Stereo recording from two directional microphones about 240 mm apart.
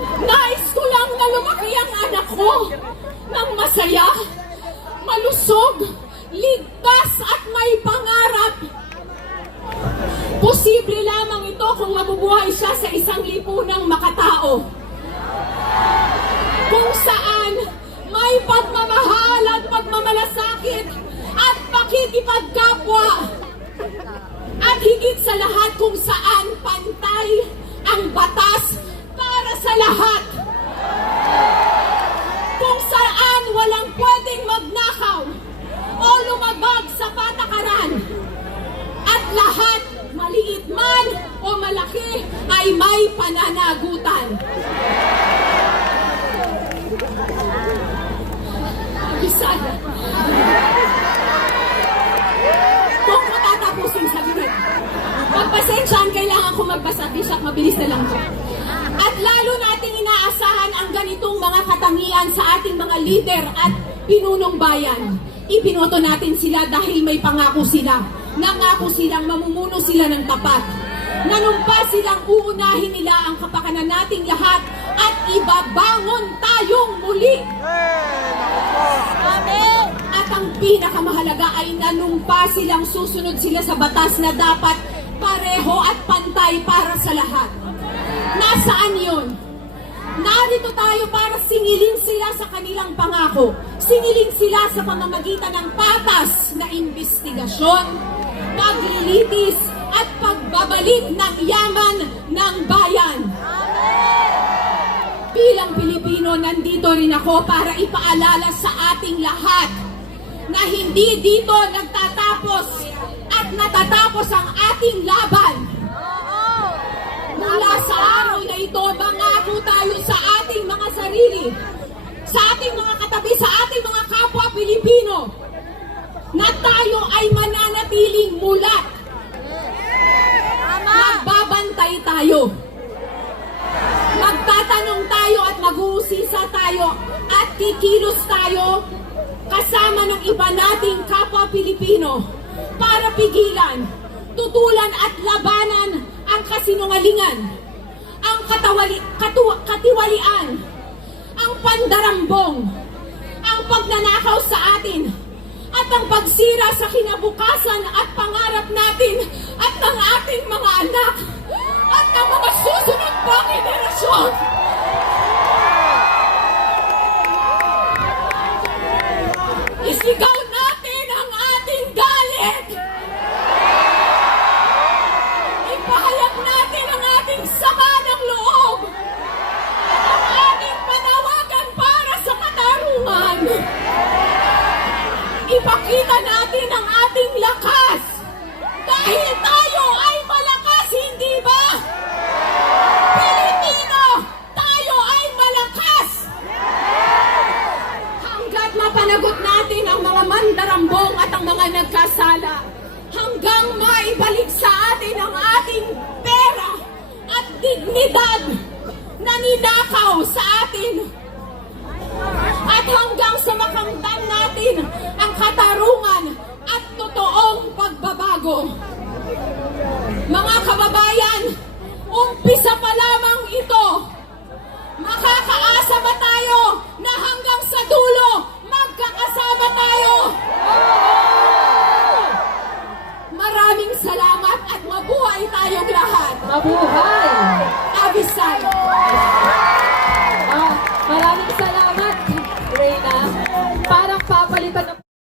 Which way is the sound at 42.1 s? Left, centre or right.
Centre.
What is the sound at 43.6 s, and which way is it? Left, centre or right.
Speech, right.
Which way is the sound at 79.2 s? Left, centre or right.
Right.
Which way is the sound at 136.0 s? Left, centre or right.
Centre.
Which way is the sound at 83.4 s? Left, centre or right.
Right.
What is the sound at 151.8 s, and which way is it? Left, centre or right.
Speech, right.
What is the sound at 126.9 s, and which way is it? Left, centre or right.
Speech, centre.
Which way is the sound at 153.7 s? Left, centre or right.
Centre.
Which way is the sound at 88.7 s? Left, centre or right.
Right.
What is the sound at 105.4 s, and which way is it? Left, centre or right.
Speech, centre.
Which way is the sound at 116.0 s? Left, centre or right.
Centre.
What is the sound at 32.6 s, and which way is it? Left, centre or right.
Music, right.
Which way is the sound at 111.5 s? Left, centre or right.
Right.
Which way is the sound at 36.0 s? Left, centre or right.
Right.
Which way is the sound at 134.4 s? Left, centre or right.
Centre.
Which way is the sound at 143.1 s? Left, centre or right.
Centre.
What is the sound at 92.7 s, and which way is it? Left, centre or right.
Speech, right.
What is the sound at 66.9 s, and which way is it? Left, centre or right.
Music, centre.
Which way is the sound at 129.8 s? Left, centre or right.
Right.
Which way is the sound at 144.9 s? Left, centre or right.
Right.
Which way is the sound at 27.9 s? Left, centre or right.
Right.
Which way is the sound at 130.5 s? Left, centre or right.
Centre.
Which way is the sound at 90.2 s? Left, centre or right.
Centre.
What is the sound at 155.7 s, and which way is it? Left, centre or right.
Speech, right.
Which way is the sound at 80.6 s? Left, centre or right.
Centre.